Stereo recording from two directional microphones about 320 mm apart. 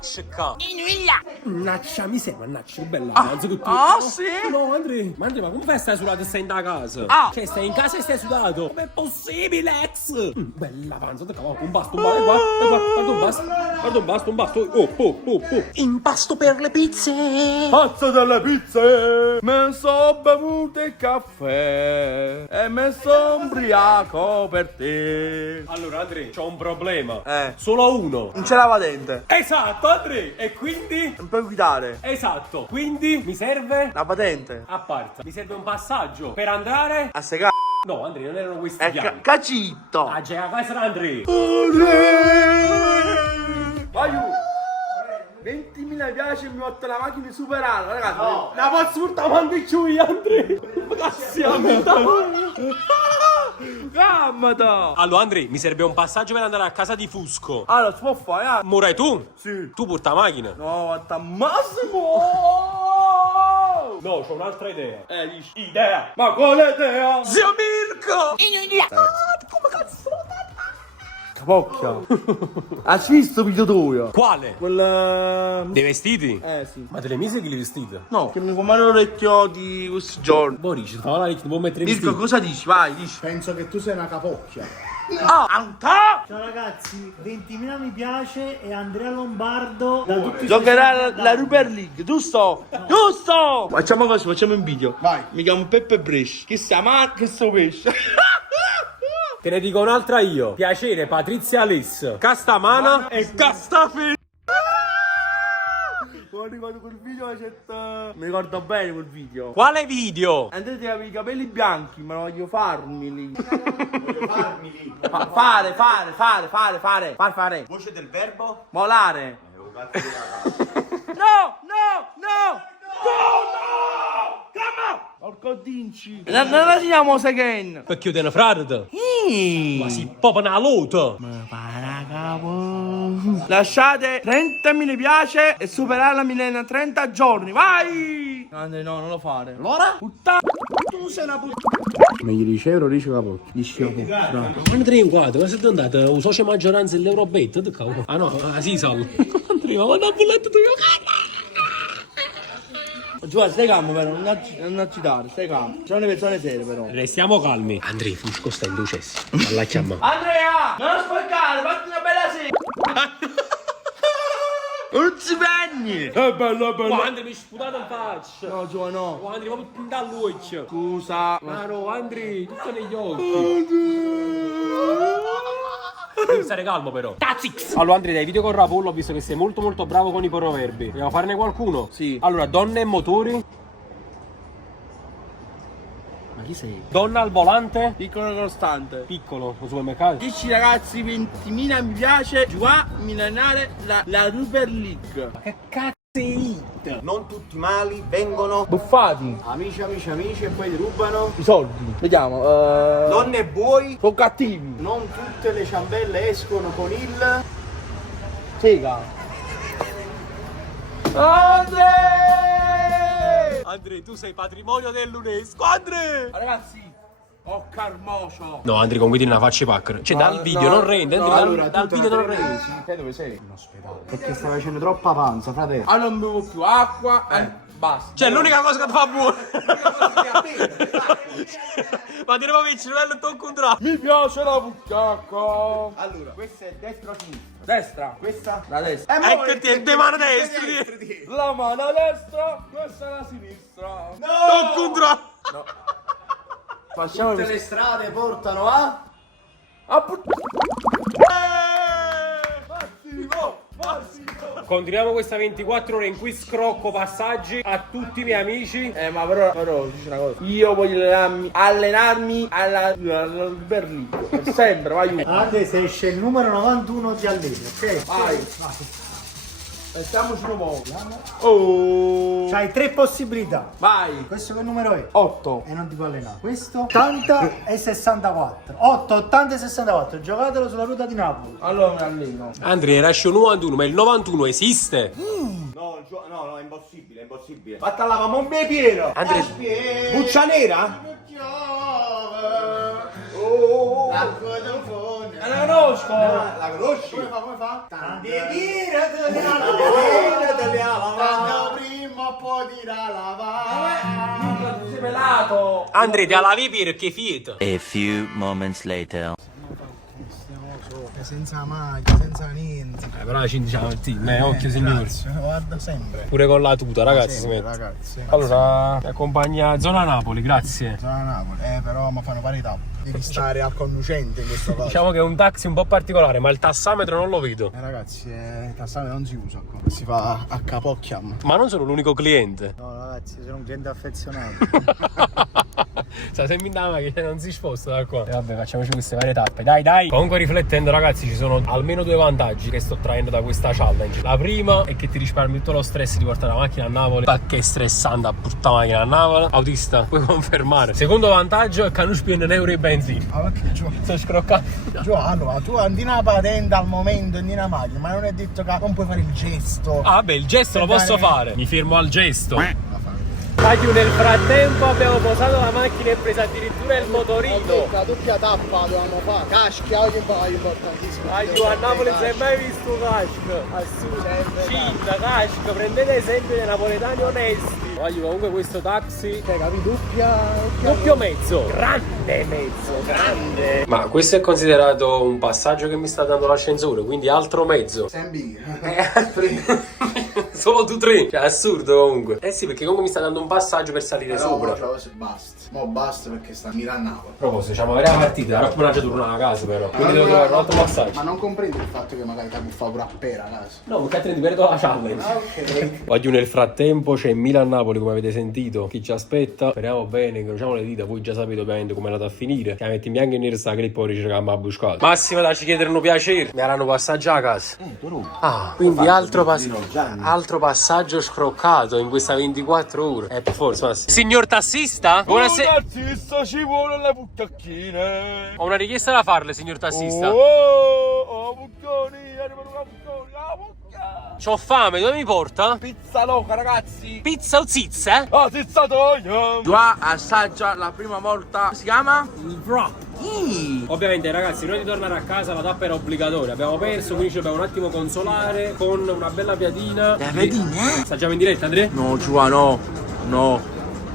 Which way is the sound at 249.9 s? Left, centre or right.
Centre.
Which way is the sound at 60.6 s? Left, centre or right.
Centre.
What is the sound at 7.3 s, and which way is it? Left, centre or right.
Speech, left.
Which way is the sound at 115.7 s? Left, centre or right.
Centre.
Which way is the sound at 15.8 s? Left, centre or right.
Centre.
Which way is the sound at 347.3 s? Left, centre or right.
Centre.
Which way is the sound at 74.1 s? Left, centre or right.
Left.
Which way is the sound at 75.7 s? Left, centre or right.
Left.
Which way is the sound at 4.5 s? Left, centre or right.
Left.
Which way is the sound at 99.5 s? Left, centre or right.
Centre.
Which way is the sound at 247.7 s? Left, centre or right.
Left.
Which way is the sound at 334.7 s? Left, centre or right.
Left.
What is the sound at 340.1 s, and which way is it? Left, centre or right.
Speech, centre.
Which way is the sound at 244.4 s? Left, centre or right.
Centre.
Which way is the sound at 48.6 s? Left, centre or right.
Centre.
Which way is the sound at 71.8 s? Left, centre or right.
Centre.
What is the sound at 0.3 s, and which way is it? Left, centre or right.
Speech, centre.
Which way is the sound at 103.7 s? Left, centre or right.
Centre.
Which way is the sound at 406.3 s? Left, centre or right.
Centre.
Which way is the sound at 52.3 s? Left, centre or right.
Centre.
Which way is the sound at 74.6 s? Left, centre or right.
Centre.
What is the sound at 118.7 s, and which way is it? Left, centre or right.
Speech, centre.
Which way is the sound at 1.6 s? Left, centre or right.
Left.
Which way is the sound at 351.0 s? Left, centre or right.
Centre.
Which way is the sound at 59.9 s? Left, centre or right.
Left.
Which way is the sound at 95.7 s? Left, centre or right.
Right.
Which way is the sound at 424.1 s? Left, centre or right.
Centre.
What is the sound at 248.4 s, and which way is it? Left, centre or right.
A man's voice, centre.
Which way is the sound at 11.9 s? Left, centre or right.
Centre.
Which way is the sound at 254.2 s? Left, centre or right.
Centre.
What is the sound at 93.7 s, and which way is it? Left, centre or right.
A man's voice, centre.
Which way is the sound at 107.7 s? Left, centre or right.
Centre.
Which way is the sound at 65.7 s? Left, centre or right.
Centre.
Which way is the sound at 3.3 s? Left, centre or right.
Left.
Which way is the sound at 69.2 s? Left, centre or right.
Left.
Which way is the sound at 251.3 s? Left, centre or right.
Centre.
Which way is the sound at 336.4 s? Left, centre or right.
Left.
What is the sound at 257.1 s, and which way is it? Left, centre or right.
A man's voice, centre.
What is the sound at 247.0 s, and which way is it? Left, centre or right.
A man's voice, centre.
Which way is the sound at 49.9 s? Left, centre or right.
Centre.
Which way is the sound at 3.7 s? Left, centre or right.
Centre.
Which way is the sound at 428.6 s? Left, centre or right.
Centre.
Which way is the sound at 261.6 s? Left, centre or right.
Centre.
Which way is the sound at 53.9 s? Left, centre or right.
Left.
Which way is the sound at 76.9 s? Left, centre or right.
Centre.